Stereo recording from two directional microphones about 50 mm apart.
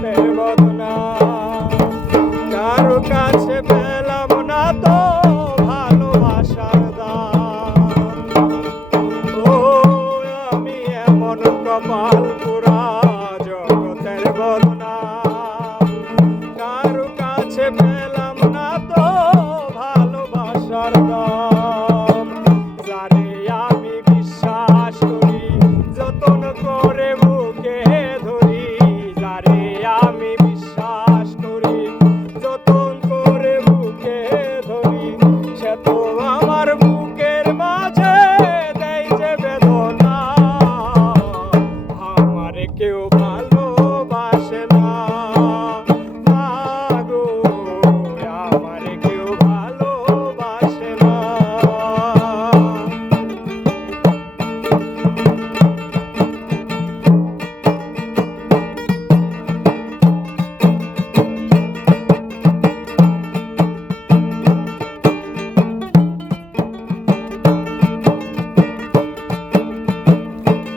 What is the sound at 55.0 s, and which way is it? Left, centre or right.
Music, right.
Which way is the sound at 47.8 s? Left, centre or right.
Right.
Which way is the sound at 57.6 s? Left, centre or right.
Right.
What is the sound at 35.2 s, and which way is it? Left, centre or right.
Music, right.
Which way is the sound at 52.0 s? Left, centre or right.
Centre.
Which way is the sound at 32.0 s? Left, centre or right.
Right.